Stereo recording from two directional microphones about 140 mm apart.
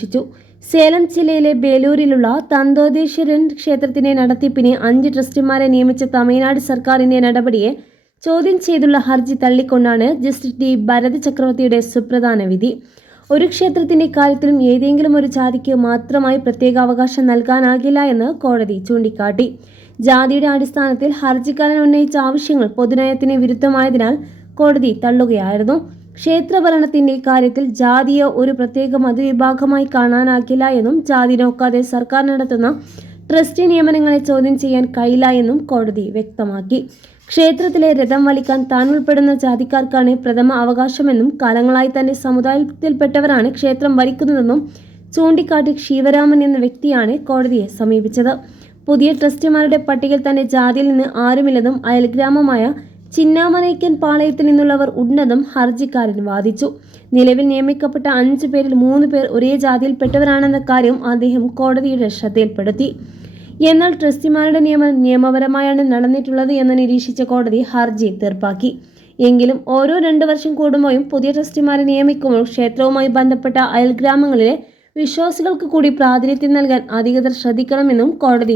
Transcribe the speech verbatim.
സേലം ജില്ലയിലെ ബേലൂരിലുള്ള തന്തോദേശീശ്വരൻ ക്ഷേത്രത്തിന്റെ നടത്തിപ്പിന് അഞ്ച് ട്രസ്റ്റിമാരെ നിയമിച്ച തമിഴ്നാട് സർക്കാരിന്റെ നടപടിയെ ചോദ്യം ചെയ്തുള്ള ഹർജി തള്ളിക്കൊണ്ടാണ് ജസ്റ്റിസ് ഡി ഭരത് ചക്രവർത്തിയുടെ സുപ്രധാന വിധി. ഒരു ക്ഷേത്രത്തിന്റെ കാര്യത്തിലും ഏതെങ്കിലും ഒരു ജാതിക്ക് മാത്രമായി പ്രത്യേക അവകാശം നൽകാനാകില്ല എന്ന് കോടതി ചൂണ്ടിക്കാട്ടി. ജാതിയുടെ അടിസ്ഥാനത്തിൽ ഹർജിക്കാരൻ ഉന്നയിച്ച ആവശ്യങ്ങൾ പൊതുനയത്തിന് വിരുദ്ധമായതിനാൽ കോടതി തള്ളുകയായിരുന്നു. ക്ഷേത്രഭരണത്തിന്റെ കാര്യത്തിൽ ജാതിയെ ഒരു പ്രത്യേക മതവിഭാഗമായി കാണാനാകില്ല എന്നും ജാതി നോക്കാതെ സർക്കാർ നടത്തുന്ന ട്രസ്റ്റ് നിയമനങ്ങളെ ചോദ്യം ചെയ്യാൻ കഴിയില്ല എന്നും കോടതി വ്യക്തമാക്കി. ക്ഷേത്രത്തിലെ രഥം വലിക്കാൻ താൻ ഉൾപ്പെടുന്ന ജാതിക്കാർക്കാണ് പ്രഥമ അവകാശമെന്നും കാലങ്ങളായി തന്റെ സമുദായത്തിൽപ്പെട്ടവരാണ് ക്ഷേത്രം ഭരിക്കുന്നതെന്നും ചൂണ്ടിക്കാട്ടി ശിവരാമൻ എന്ന വ്യക്തിയാണ് കോടതിയെ സമീപിച്ചത്. പുതിയ ട്രസ്റ്റിമാരുടെ പട്ടികയിൽ തന്റെ ജാതിയിൽ നിന്ന് ആരുമില്ലെന്നും അയൽഗ്രാമമായ ചിന്നാമനയ്ക്കൻ പാളയത്തിൽ നിന്നുള്ളവർ ഉണ്ടെന്നും ഹർജിക്കാരൻ വാദിച്ചു. നിലവിൽ നിയമിക്കപ്പെട്ട അഞ്ചു പേരിൽ മൂന്ന് പേർ ഒരേ ജാതിയിൽപ്പെട്ടവരാണെന്ന കാര്യം അദ്ദേഹം കോടതിയുടെ ശ്രദ്ധയിൽപ്പെടുത്തി. എന്നാൽ ട്രസ്റ്റിമാരുടെ നിയമനം നിയമപരമായാണ് നടന്നിട്ടുള്ളത് എന്ന് നിരീക്ഷിച്ച കോടതി ഹർജി തീർപ്പാക്കി. എങ്കിലും ഓരോ രണ്ടു വർഷം കൂടുമ്പോഴും പുതിയ ട്രസ്റ്റിമാരെ നിയമിക്കുമ്പോൾ ക്ഷേത്രവുമായി ബന്ധപ്പെട്ട അയൽഗ്രാമങ്ങളിലെ വിശ്വാസികൾക്ക് കൂടി പ്രാതിനിധ്യം നൽകാൻ അധികൃതർ ശ്രദ്ധിക്കണമെന്നും കോടതി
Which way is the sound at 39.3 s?
15° right (ahead or behind).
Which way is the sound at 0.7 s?
10° right (ahead or behind).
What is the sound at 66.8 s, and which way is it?
Speech, 50° right (ahead or behind).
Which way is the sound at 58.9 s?
10° right (ahead or behind).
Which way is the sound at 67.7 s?
10° right (ahead or behind).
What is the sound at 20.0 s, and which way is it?
Speech, 15° right (ahead or behind).